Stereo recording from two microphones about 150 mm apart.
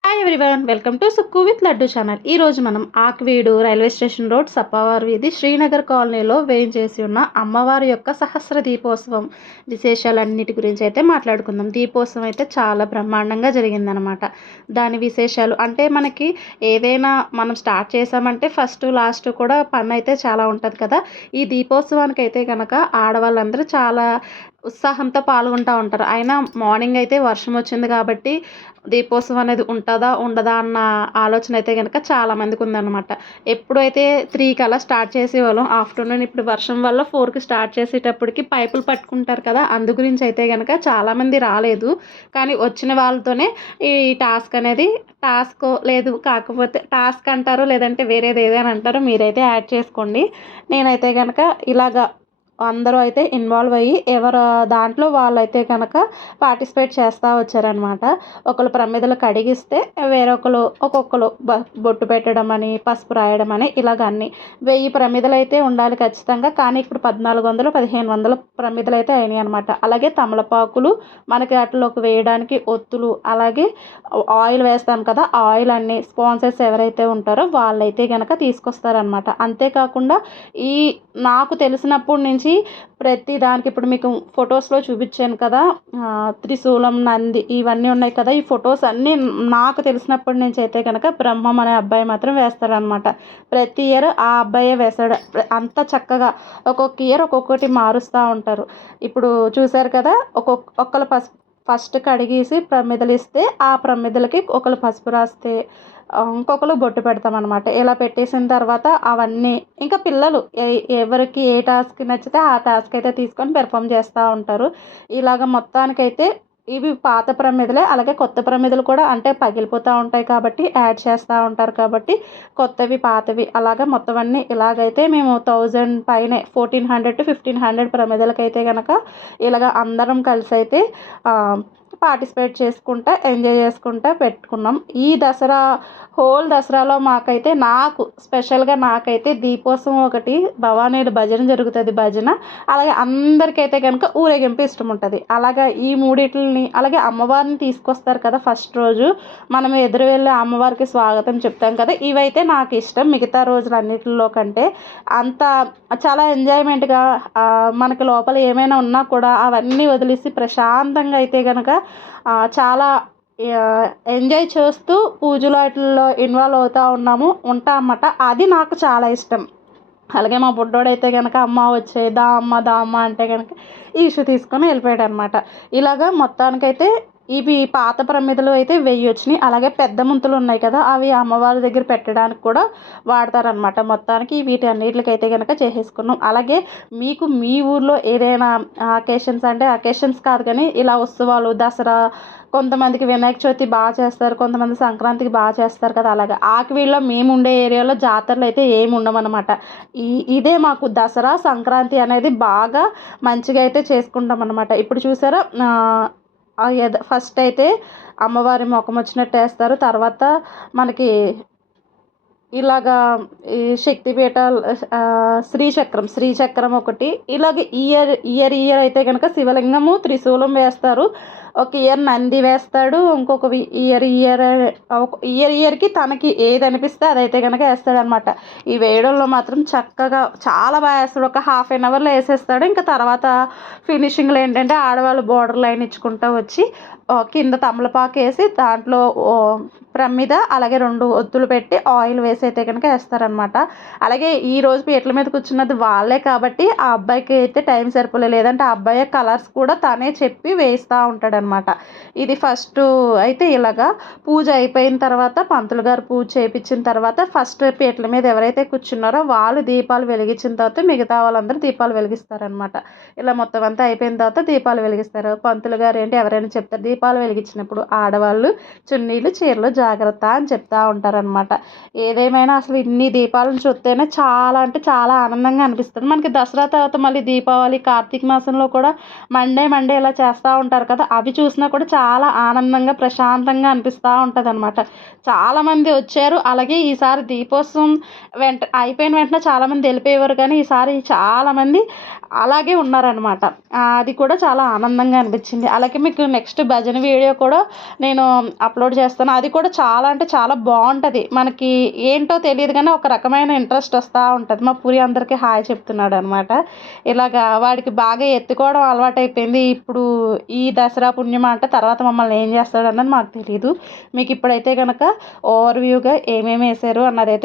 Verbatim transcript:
Hi everyone, welcome to Sukku with laddu channel. ఈరోజు మనం Akividu railway station road సప్పవారి వీధి శ్రీనగర్ కాలనీలో వేయించేసి ఉన్న అమ్మవారి యొక్క సహస్ర దీపోత్సవం విశేషాలన్నిటి గురించి అయితే మాట్లాడుకుందాం. దీపోత్సవం అయితే చాలా బ్రహ్మాండంగా జరిగిందనమాట. దాని విశేషాలు అంటే మనకి ఏదైనా మనం స్టార్ట్ చేసామంటే ఫస్ట్ లాస్ట్ కూడా పని అయితే చాలా ఉంటుంది కదా. ఈ దీపోత్సవానికి అయితే కనుక ఆడవాళ్ళందరూ చాలా ఉత్సాహంతో పాల్గొంటూ ఉంటారు. అయినా మార్నింగ్ అయితే వర్షం వచ్చింది కాబట్టి దీపోత్సవం అనేది ఉంటుందా ఉండదా అన్న ఆలోచన అయితే కనుక చాలామందికి ఉందన్నమాట. ఎప్పుడైతే త్రీకి అలా స్టార్ట్ చేసేవాళ్ళం ఆఫ్టర్నూన్, ఇప్పుడు వర్షం వల్ల ఫోర్కి స్టార్ట్ చేసేటప్పటికి పైపులు పట్టుకుంటారు కదా, అందు గురించి అయితే కనుక చాలామంది రాలేదు. కానీ వచ్చిన వాళ్ళతోనే ఈ టాస్క్ అనేది టాస్క్ లేదు కాకపోతే టాస్క్ అంటారు, లేదంటే వేరేది ఏదైనా అంటారు, మీరైతే యాడ్ చేసుకోండి. నేనైతే కనుక ఇలాగా అందరూ అయితే ఇన్వాల్వ్ అయ్యి ఎవరు దాంట్లో వాళ్ళైతే కనుక పార్టిసిపేట్ చేస్తూ వచ్చారనమాట. ఒకళ్ళు ప్రమిదలు కడిగిస్తే వేరొకరు ఒక్కొక్కరు బొట్టు పెట్టడం అని, పసుపు రాయడం అని, ఇలాగ అన్ని వెయ్యి ప్రమిదలు అయితే ఉండాలి ఖచ్చితంగా. కానీ ఇప్పుడు పద్నాలుగు వందలు పదిహేను వందల ప్రమిదలు అయితే అయినాయి అనమాట. అలాగే తమలపాకులు మనకి వాటిలోకి వేయడానికి ఒత్తులు, అలాగే ఆయిల్ వేస్తాం కదా, ఆయిల్ అన్ని స్పాన్సర్స్ ఎవరైతే ఉంటారో వాళ్ళైతే కనుక తీసుకొస్తారనమాట. అంతేకాకుండా ఈ నాకు తెలిసినప్పటి నుంచి ప్రతి దానికి ఇప్పుడు మీకు ఫొటోస్లో చూపించాను కదా, త్రిశూలం, నంది ఇవన్నీ ఉన్నాయి కదా, ఈ ఫొటోస్ అన్నీ నాకు తెలిసినప్పటి నుంచి అయితే కనుక బ్రహ్మం అనే అబ్బాయి మాత్రం వేస్తాడనమాట. ప్రతి ఇయర్ ఆ అబ్బాయే వేస్తాడు. అంత చక్కగా ఒక్కొక్క ఇయర్ ఒక్కొక్కటి మారుస్తూ ఉంటారు. ఇప్పుడు చూసారు కదా, ఒక్కొక్క ఒక్కరు పసుపు ఫస్ట్ కడిగేసి ప్రమిదలు ఇస్తే ఆ ప్రమిదలకి ఒకరు పసుపు రాస్తే ఇంకొకరు బొట్టు పెడతామన్నమాట. ఇలా పెట్టేసిన తర్వాత అవన్నీ ఇంకా పిల్లలు ఎవరికి ఏ టాస్క్ నచ్చితే ఆ టాస్క్ అయితే తీసుకొని పెర్ఫామ్ చేస్తూ ఉంటారు. ఇలాగ మొత్తానికైతే ఇవి పాత ప్రమిదలే, అలాగే కొత్త ప్రమిదలు కూడా అంటే పగిలిపోతూ ఉంటాయి కాబట్టి యాడ్ చేస్తూ ఉంటారు కాబట్టి కొత్తవి పాతవి అలాగే మొత్తం అన్నీ ఇలాగైతే మేము థౌజండ్ పైనే fourteen hundred to fifteen hundred ప్రమిదలకైతే కనుక ఇలాగ అందరం కలిసి అయితే పార్టిసిపేట్ చేసుకుంటా ఎంజాయ్ చేసుకుంటా పెట్టుకున్నాం. ఈ దసరా హోల్ దసరాలో మాకైతే నాకు స్పెషల్గా నాకైతే దీపోత్సవం ఒకటి, భవానీలు భజన జరుగుతుంది భజన, అలాగే అందరికైతే కనుక ఊరేగింపు ఇష్టం ఉంటుంది. అలాగే ఈ మూడిటిని అలాగే అమ్మవారిని తీసుకొస్తారు కదా ఫస్ట్ రోజు మనం ఎదురు వెళ్ళి అమ్మవారికి స్వాగతం చెప్తాం కదా, ఇవైతే నాకు ఇష్టం మిగతా రోజులు అన్నిటిలో కంటే. అంత చాలా ఎంజాయ్మెంట్గా మనకి లోపల ఏమైనా ఉన్నా కూడా అవన్నీ వదిలేసి ప్రశాంతంగా అయితే కనుక చాలా ఎంజాయ్ చేస్తూ పూజలు వాటిల్లో ఇన్వాల్వ్ అవుతూ ఉన్నాము ఉంటాం అన్నమాట. అది నాకు చాలా ఇష్టం. అలాగే మా బుడ్డోడైతే కనుక అమ్మ వచ్చే దా అమ్మ దా అమ్మ అంటే కనుక ఈషు తీసుకొని వెళ్ళిపోయాడు అనమాట. ఇలాగా మొత్తానికైతే ఇవి పాత ప్రమిదలు అయితే వెయ్యి వచ్చినాయి. అలాగే పెద్ద ముంతలు ఉన్నాయి కదా, అవి అమ్మవారి దగ్గర పెట్టడానికి కూడా వాడతారనమాట. మొత్తానికి వీటన్నిటికైతే కనుక చేసేసుకున్నాం. అలాగే మీకు మీ ఊర్లో ఏదైనా అకేషన్స్ అంటే అకేషన్స్ కాదు కానీ ఇలా ఉత్సవాలు, దసరా, కొంతమందికి వినాయక చవితి బాగా చేస్తారు, కొంతమంది సంక్రాంతికి బాగా చేస్తారు కదా, అలాగే ఆకివీడులో మేము ఉండే ఏరియాలో జాతరలు అయితే ఏమి ఉండమన్నమాట. ఈ ఇదే మాకు దసరా, సంక్రాంతి అనేది బాగా మంచిగా అయితే చేసుకుంటాం అన్నమాట. ఇప్పుడు చూసారా, ఫస్ట్ అయితే అమ్మవారి ముఖం వచ్చినట్టు వేస్తారు, తర్వాత మనకి ఇలాగా ఈ శక్తిపీఠ శ్రీచక్రం శ్రీచక్రం ఒకటి, ఇలాగే ఇయర్ ఇయర్ ఇయర్ అయితే కనుక శివలింగము త్రిశూలం వేస్తారు, ఒక ఇయర్ నంది వేస్తాడు, ఇంకొక ఇయర్ ఇయర్ ఇయర్ ఇయర్కి తనకి ఏది అనిపిస్తే అదైతే కనుక వేస్తాడు అనమాట. ఈ వేయడంలో మాత్రం చక్కగా చాలా బాగా వేస్తాడు. ఒక హాఫ్ అన్ అవర్లో వేసేస్తాడు. ఇంకా తర్వాత ఫినిషింగ్లో ఏంటంటే ఆడవాళ్ళు బోర్డర్ లైన్ ఇచ్చుకుంటూ వచ్చి కింద తమలపాకు వేసి దాంట్లో ప్రమిద అలాగే రెండు ఒత్తులు పెట్టి ఆయిల్ వేసి అయితే కనుక వేస్తారనమాట. అలాగే ఈరోజు పీటల మీద కూర్చున్నది వాళ్ళే కాబట్టి ఆ అబ్బాయికి అయితే టైం సరిపోలేదు, లేదంటే ఆ అబ్బాయి కలర్స్ కూడా తనే చెప్పి వేస్తూ ఉంటాడనమాట. ఇది ఫస్ట్ అయితే ఇలాగా పూజ అయిపోయిన తర్వాత పంతులు గారు పూజ చేయించిన తర్వాత ఫస్ట్ పీటల మీద ఎవరైతే కూర్చున్నారో వాళ్ళు దీపాలు వెలిగించిన తర్వాత మిగతా వాళ్ళందరూ దీపాలు వెలిగిస్తారనమాట. ఇలా మొత్తం అంతా అయిపోయిన తర్వాత దీపాలు వెలిగిస్తారు. పంతులు గారు ఏంటి ఎవరైనా చెప్తారు, దీపాలు వెలిగించినప్పుడు ఆడవాళ్ళు చున్నీలు చీరలు జాగ్రత్త అని చెప్తా ఉంటారనమాట. ఏదేమైనా అసలు ఇన్ని దీపాలను చూస్తేనే చాలా అంటే చాలా ఆనందంగా అనిపిస్తుంది. మనకి దసరా తర్వాత మళ్ళీ దీపావళి, కార్తీక మాసంలో కూడా మండే మండే ఇలా చేస్తూ ఉంటారు కదా, అవి చూసినా కూడా చాలా ఆనందంగా ప్రశాంతంగా అనిపిస్తూ ఉంటుంది అనమాట. చాలామంది వచ్చారు. అలాగే ఈసారి దీపోత్సవం వెంట అయిపోయిన వెంటనే చాలామంది వెళ్ళిపోయేవారు, కానీ ఈసారి చాలామంది అలాగే ఉన్నారనమాట. అది కూడా చాలా ఆనందంగా అనిపించింది. అలాగే మీకు నెక్స్ట్ భజన వీడియో కూడా నేను అప్లోడ్ చేస్తాను. అది కూడా చాలా అంటే చాలా బాగుంటుంది. మనకి ఏంటో తెలియదు కానీ ఒక రకమైన ఇంట్రెస్ట్ వస్తూ ఉంటుంది. మా పూరి అందరికీ హాయ్ చెప్తున్నాడు అనమాట. ఇలాగా వాడికి బాగా ఎత్తుకోవడం అలవాటు అయిపోయింది. ఇప్పుడు ఈ దసరా పుణ్యమా అంటే తర్వాత మమ్మల్ని ఏం చేస్తాడు అన్నది మాకు తెలియదు. మీకు ఇప్పుడైతే కనుక ఓవర్ వ్యూగా ఏమేమి వేసారు అన్నదైతే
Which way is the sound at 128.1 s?
20° left (ahead or behind).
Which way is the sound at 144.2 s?
20° left (ahead or behind).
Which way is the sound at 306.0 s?
25° right (ahead or behind).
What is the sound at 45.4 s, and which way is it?
A woman's voice, 25° left (ahead or behind).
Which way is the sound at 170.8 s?
15° left (ahead or behind).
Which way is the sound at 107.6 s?
20° left (ahead or behind).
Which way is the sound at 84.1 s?
5° left (ahead or behind).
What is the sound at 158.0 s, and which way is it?
A woman's voice, 15° left (ahead or behind).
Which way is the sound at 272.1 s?
25° left (ahead or behind).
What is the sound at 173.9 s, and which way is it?
A woman's voice, 20° left (ahead or behind).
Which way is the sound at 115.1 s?
20° left (ahead or behind).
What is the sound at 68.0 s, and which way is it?
Speech, 15° left (ahead or behind).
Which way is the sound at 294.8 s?
5° left (ahead or behind).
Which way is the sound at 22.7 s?
30° left (ahead or behind).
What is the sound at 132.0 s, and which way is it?
A woman's voice, 20° left (ahead or behind).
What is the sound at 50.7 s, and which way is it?
A woman's voice, 25° left (ahead or behind).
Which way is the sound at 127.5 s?
20° right (ahead or behind).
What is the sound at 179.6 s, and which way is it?
A woman's voice, 20° left (ahead or behind).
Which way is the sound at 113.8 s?
20° left (ahead or behind).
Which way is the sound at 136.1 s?
15° left (ahead or behind).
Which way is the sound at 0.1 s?
40° left (ahead or behind).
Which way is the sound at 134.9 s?
20° left (ahead or behind).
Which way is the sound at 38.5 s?
35° left (ahead or behind).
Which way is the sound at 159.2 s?
15° left (ahead or behind).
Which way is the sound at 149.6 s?
15° left (ahead or behind).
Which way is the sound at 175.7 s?
25° left (ahead or behind).